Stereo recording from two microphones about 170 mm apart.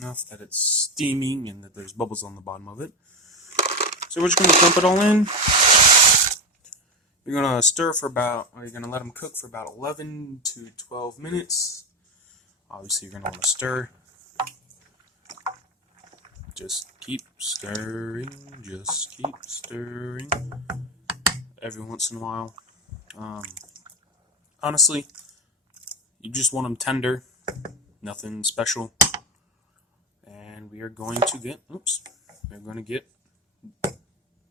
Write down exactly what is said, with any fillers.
enough that it's steaming and that there's bubbles on the bottom of it. So we're just going to dump it all in. You're going to stir for about, or you're going to let them cook for about eleven to twelve minutes. Obviously you're going to want to stir. Just keep stirring, just keep stirring every once in a while. Um, honestly, you just want them tender, nothing special. And we are going to get, oops, we're going to get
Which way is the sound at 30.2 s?
Centre (ahead or behind).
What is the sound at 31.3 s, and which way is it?
Speech, centre (ahead or behind).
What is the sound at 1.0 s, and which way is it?
Speech, 20° right (ahead or behind).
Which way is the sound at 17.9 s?
Centre (ahead or behind).